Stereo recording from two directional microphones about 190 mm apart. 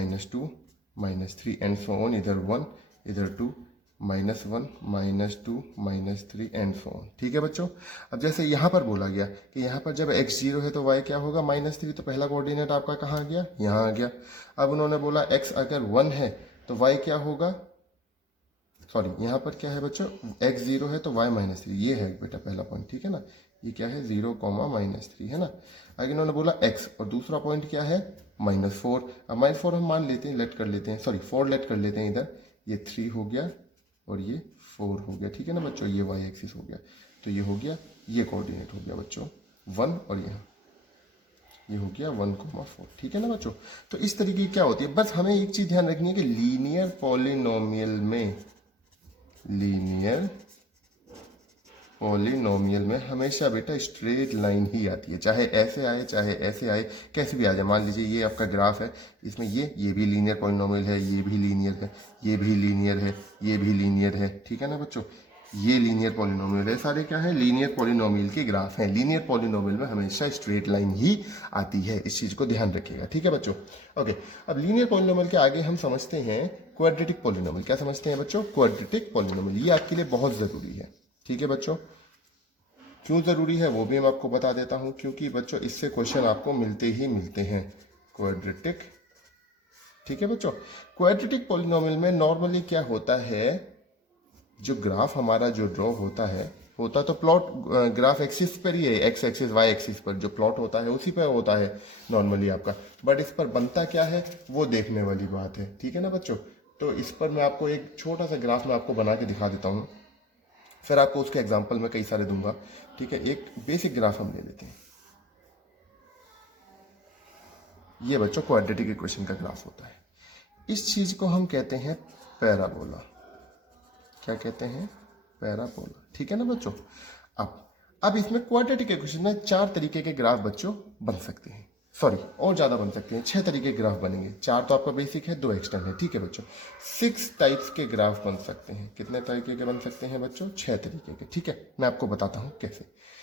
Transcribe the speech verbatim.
minus two, minus three, and so on, either one, either two, minus one, minus two, minus three, and so on. ठीक है बच्चों, अब जैसे यहाँ पर बोला गया कि यहाँ पर जब x जीरो है तो y क्या होगा, माइनस थ्री, तो पहला कोऑर्डिनेट आपका कहाँ आ गया, यहाँ आ गया। अब उन्होंने बोला x अगर वन है तो y क्या होगा, सॉरी यहाँ पर क्या है बच्चों, x जीरो है तो y माइनस थ्री, ये है बेटा पहला पॉइंट। ठीक है ना, ये क्या है, जीरो कॉमा माइनस थ्री है ना। आगे इन्होंने बोला x, और दूसरा पॉइंट क्या है, माइनस फोर। अब माइनस फोर हम मान लेते हैं, लेट कर लेते हैं, सॉरी फोर लेट कर लेते हैं, इधर ये थ्री हो गया और ये फोर हो गया। ठीक है ना बच्चों, ये वाई एक्सिस हो गया, तो ये हो गया, ये कोऑर्डिनेट हो गया बच्चों वन, और यहाँ ये हो गया वन कोमा फोर। ठीक है ना बच्चों, तो इस तरीके की क्या होती है, बस हमें एक चीज ध्यान रखनी है कि लीनियर पॉलिनोमियल में लीनियर पॉलिनोमियल में हमेशा बेटा स्ट्रेट लाइन ही आती है, चाहे ऐसे आए चाहे ऐसे आए, कैसे भी आ जाए। मान लीजिए ये आपका ग्राफ है, इसमें ये ये भी लीनियर पॉलिनोमियल है, ये भी लीनियर है, ये भी लीनियर है, ये भी लीनियर है। ठीक है ना बच्चों, ये लीनियर पॉलिनोमियल है, सारे क्या है, लीनियर पॉलिनोमियल के ग्राफ हैं। लीनियर पॉलिनोमियल में हमेशा स्ट्रेट लाइन ही आती है, इस चीज़ को ध्यान रखिएगा। ठीक है बच्चों, ओके। अब लीनियर पॉलिनोमियल के आगे हम समझते हैं क्वाड्रेटिक पॉलिनोमियल। क्या समझते हैं बच्चों, क्वाड्रेटिक पॉलिनोमियल, ये आपके लिए बहुत ज़रूरी है। ठीक है बच्चों, क्यों ज़रूरी है वो भी मैं आपको बता देता हूँ, क्योंकि बच्चों इससे क्वेश्चन आपको मिलते ही मिलते हैं, क्वाड्रेटिक। ठीक है बच्चों, क्वाड्रेटिक पॉलिनोमियल में नॉर्मली क्या होता है, जो ग्राफ हमारा जो ड्रॉ होता है, होता तो प्लॉट ग्राफ एक्सिस पर ही है, एक्स एक्सिस वाई एक्सिस पर जो प्लॉट होता है उसी पर होता है नॉर्मली आपका, बट इस पर बनता क्या है वो देखने वाली बात है। ठीक है ना बच्चों, तो इस पर मैं आपको एक छोटा सा ग्राफ में आपको बना के दिखा देता हूँ, फिर आपको उसके एग्जाम्पल में कई सारे दूंगा। ठीक है, एक बेसिक ग्राफ हम ले लेते हैं, ये बच्चों क्वाड्रेटिक इक्वेशन का ग्राफ होता है। इस चीज को हम कहते हैं पैराबोला। क्या कहते हैं, पैराबोला। ठीक है ना बच्चों, अब अब इसमें क्वाड्रेटिक इक्वेशन में चार तरीके के ग्राफ बच्चों बन सकते हैं, सॉरी और ज्यादा बन सकते हैं, छह तरीके के ग्राफ बनेंगे। चार तो आपका बेसिक है, दो एक्सटर्नल है। ठीक है बच्चों, सिक्स टाइप्स के ग्राफ बन सकते हैं। कितने तरीके के बन सकते हैं बच्चों, छह तरीके के। ठीक है, मैं आपको बताता हूं कैसे।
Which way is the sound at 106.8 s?
45° left (ahead or behind).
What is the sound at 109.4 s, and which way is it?
A man's voice, 35° left (ahead or behind).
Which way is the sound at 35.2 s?
30° left (ahead or behind).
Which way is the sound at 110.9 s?
35° left (ahead or behind).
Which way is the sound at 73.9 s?
40° left (ahead or behind).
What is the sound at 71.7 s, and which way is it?
A man's voice, 20° left (ahead or behind).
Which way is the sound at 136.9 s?
35° left (ahead or behind).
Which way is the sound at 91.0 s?
25° left (ahead or behind).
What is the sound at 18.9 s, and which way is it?
Speech, 25° left (ahead or behind).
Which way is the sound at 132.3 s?
35° left (ahead or behind).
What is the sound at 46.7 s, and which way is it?
Speech, 35° left (ahead or behind).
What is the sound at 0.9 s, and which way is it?
Speech, 30° left (ahead or behind).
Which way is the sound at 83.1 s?
40° left (ahead or behind).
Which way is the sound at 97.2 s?
20° left (ahead or behind).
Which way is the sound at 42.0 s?
30° left (ahead or behind).